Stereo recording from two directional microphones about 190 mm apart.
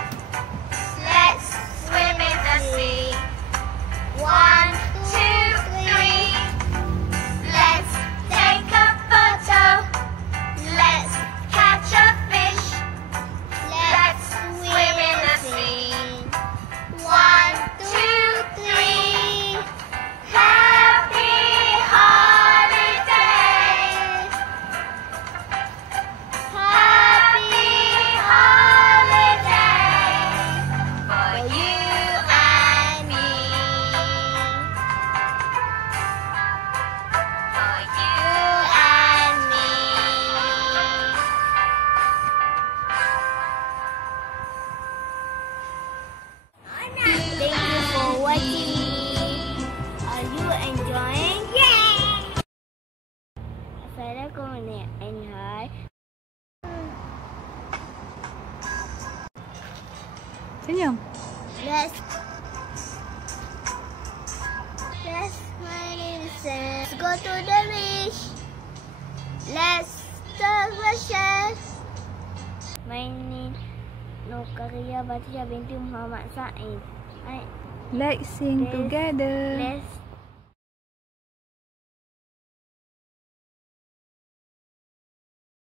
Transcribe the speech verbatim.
Let's swim in the sea. One, two, three. Let's take a photo. Let's catch a fish. Let's swim in the sea. One, two, three. Happy holidays. Happy holidays for you and me. For you and me. Thank you for watching. Are you enjoying? Yeah. Saya komen and hi. Senyum. Let's Let's Let's go to the beach. Let's take a shower. My name Nokaria Batia binti Muhammad Said. Let's sing let's, together. Let's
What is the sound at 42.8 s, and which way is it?
Music, 40° right (ahead or behind).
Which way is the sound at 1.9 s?
35° right (ahead or behind).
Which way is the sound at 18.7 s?
35° right (ahead or behind).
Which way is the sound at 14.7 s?
35° right (ahead or behind).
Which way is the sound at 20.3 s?
40° right (ahead or behind).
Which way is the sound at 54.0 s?
5° left (ahead or behind).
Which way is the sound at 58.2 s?
25° right (ahead or behind).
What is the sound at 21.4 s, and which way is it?
Music, 40° right (ahead or behind).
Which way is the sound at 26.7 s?
40° right (ahead or behind).